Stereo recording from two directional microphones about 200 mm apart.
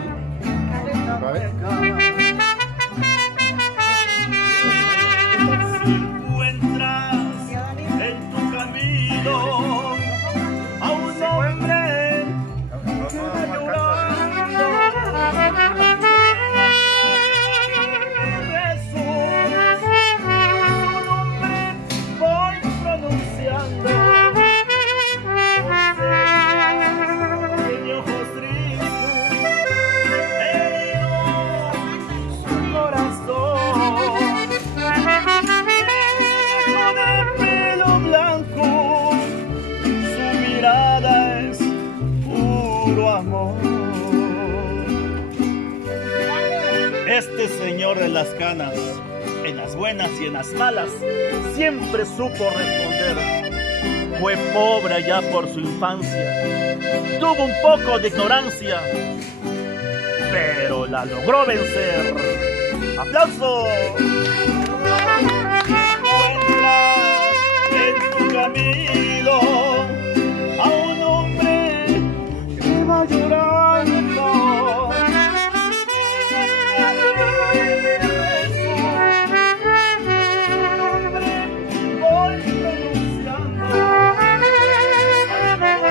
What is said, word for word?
Si encuentras en tu camino a un hombre que va llorando, Jesús, su nombre voy pronunciando. Tiene ojos tristes, herido su corazón. Hijo de pelo blanco, su mirada es puro amor. Este señor de las canas, en las buenas y en las malas, siempre supo responder. Fue pobre allá por su infancia, tuvo un poco de ignorancia, pero la logró vencer. ¡Aplausos! En tu camino a un hombre que va llorando,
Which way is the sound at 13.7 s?
30° left (ahead or behind).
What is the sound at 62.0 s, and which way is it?
Accordion, 50° left (ahead or behind).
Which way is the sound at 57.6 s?
5° left (ahead or behind).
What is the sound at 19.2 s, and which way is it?
Music, 50° left (ahead or behind).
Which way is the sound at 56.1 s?
50° left (ahead or behind).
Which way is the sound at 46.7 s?
30° left (ahead or behind).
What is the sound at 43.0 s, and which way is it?
Music, 40° left (ahead or behind).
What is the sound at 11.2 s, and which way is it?
Music, 10° left (ahead or behind).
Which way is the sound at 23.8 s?
45° left (ahead or behind).